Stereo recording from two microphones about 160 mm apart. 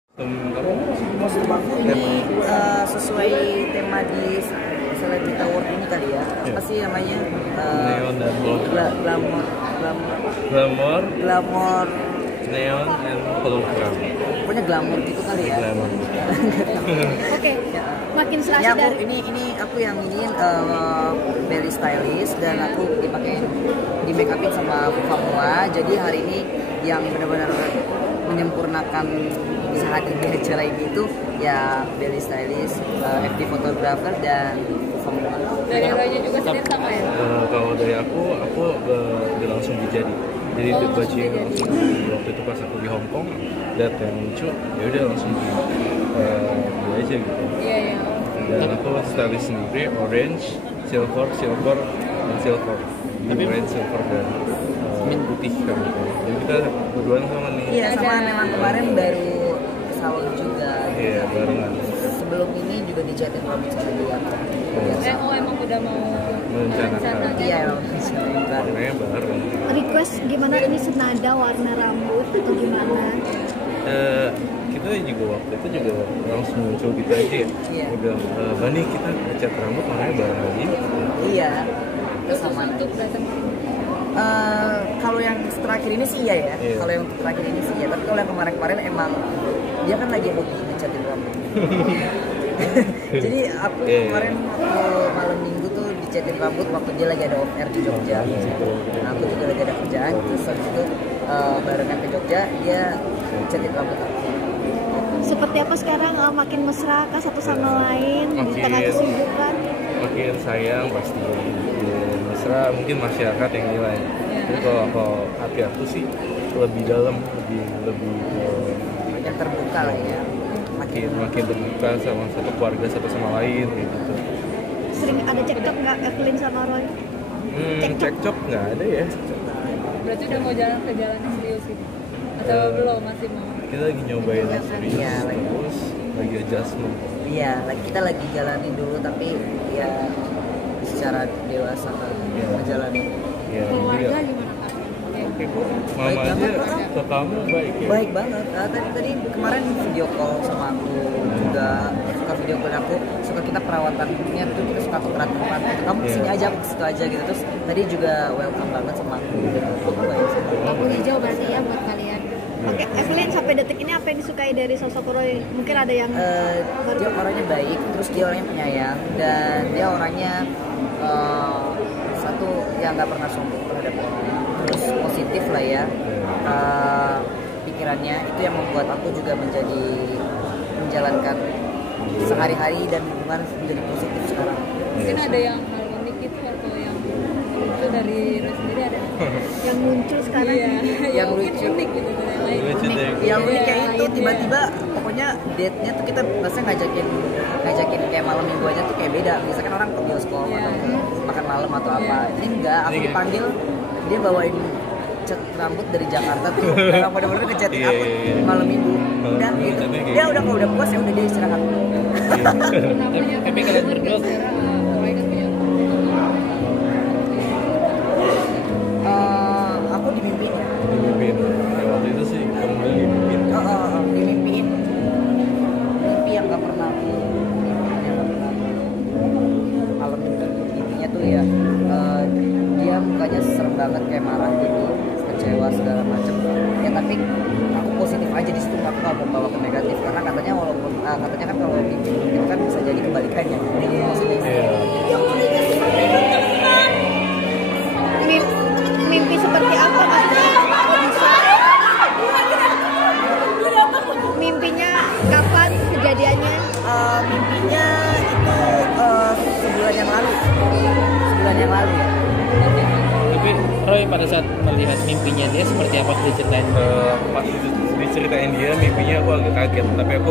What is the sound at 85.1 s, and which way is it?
A woman's voice, 20° left (ahead or behind).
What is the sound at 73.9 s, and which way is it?
Speech, 5° left (ahead or behind).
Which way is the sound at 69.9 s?
50° right (ahead or behind).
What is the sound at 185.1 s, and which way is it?
A woman's voice, 90° left.